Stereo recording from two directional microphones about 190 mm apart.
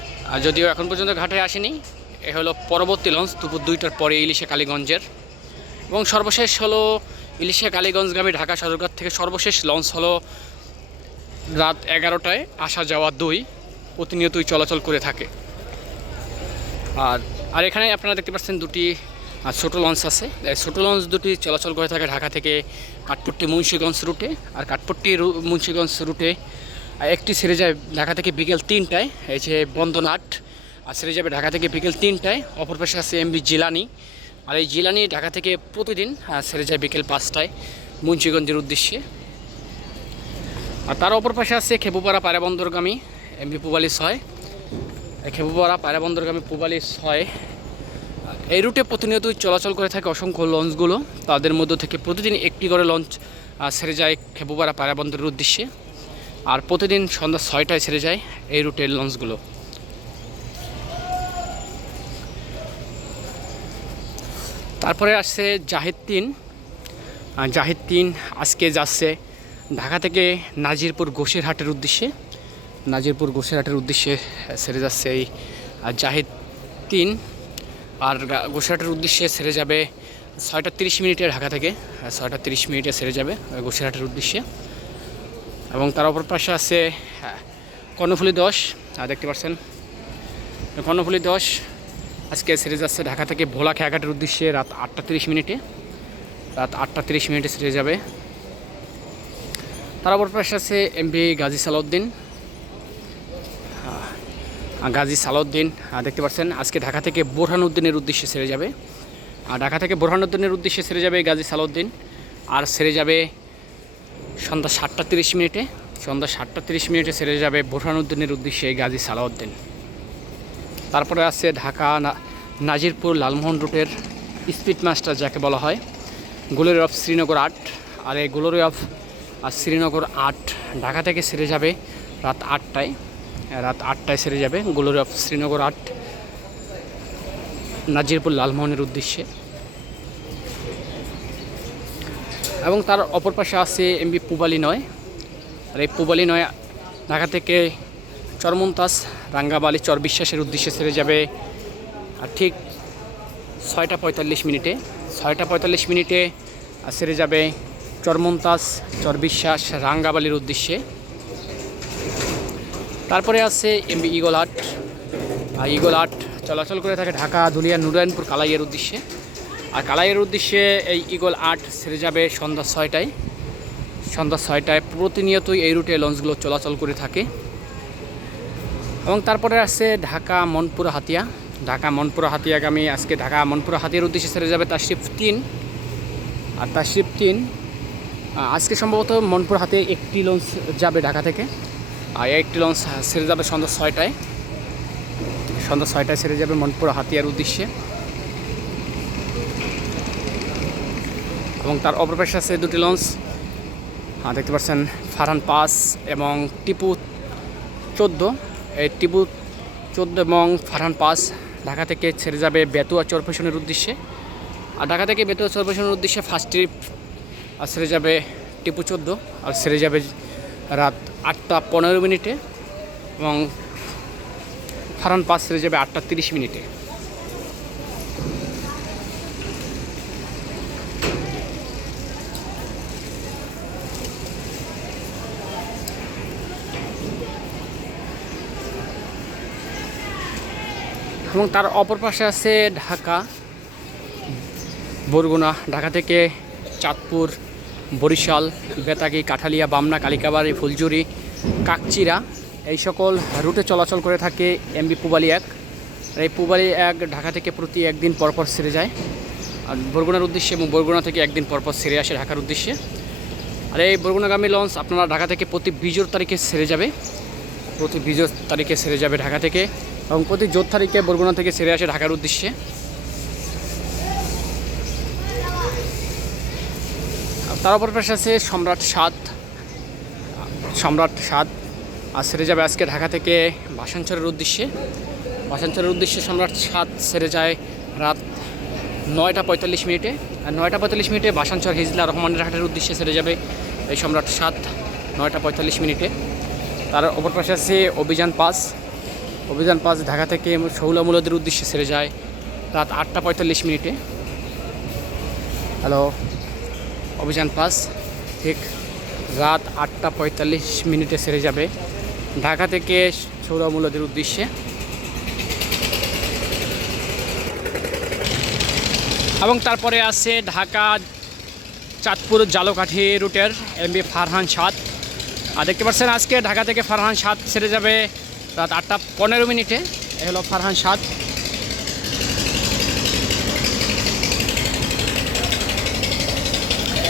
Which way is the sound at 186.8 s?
25° right (ahead or behind).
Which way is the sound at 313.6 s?
15° right (ahead or behind).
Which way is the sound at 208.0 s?
10° right (ahead or behind).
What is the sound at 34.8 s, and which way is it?
Speech, 50° left (ahead or behind).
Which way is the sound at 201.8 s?
5° right (ahead or behind).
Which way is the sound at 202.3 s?
5° right (ahead or behind).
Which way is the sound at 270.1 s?
20° right (ahead or behind).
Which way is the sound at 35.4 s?
40° left (ahead or behind).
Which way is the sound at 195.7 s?
10° right (ahead or behind).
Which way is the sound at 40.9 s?
5° right (ahead or behind).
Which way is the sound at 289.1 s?
10° left (ahead or behind).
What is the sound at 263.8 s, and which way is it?
Speech, centre (ahead or behind).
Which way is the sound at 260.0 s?
Centre (ahead or behind).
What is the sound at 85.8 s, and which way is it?
Speech, 5° left (ahead or behind).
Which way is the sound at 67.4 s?
10° right (ahead or behind).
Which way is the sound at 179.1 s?
5° right (ahead or behind).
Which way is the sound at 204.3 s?
15° right (ahead or behind).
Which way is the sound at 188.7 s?
10° right (ahead or behind).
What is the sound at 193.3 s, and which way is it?
Speech, 15° left (ahead or behind).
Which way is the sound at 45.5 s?
25° left (ahead or behind).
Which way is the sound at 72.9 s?
30° right (ahead or behind).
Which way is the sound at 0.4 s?
5° left (ahead or behind).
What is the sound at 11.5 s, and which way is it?
Speech, 5° right (ahead or behind).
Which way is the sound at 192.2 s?
5° right (ahead or behind).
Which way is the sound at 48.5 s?
15° left (ahead or behind).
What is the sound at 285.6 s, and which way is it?
Speech, 20° left (ahead or behind).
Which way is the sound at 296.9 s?
5° right (ahead or behind).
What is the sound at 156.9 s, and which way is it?
Speech, 10° right (ahead or behind).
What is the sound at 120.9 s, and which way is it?
A man's voice, centre (ahead or behind).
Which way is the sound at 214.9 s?
5° left (ahead or behind).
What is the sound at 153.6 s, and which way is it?
Speech, 25° left (ahead or behind).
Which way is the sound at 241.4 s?
10° right (ahead or behind).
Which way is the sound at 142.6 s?
5° right (ahead or behind).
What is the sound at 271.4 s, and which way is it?
Speech, 5° right (ahead or behind).